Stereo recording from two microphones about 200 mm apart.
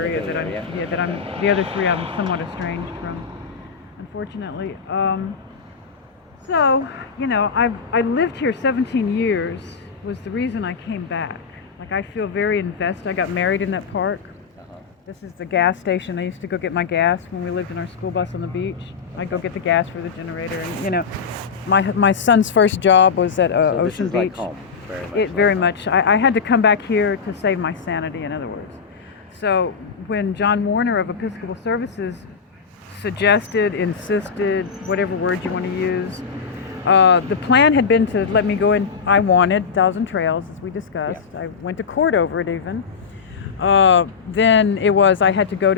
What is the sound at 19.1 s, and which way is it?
Speech, 75° left (ahead or behind).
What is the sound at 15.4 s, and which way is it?
Speech, 60° left (ahead or behind).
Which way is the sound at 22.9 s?
65° left (ahead or behind).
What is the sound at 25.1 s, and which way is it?
Speech, 60° left (ahead or behind).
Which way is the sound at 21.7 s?
65° left (ahead or behind).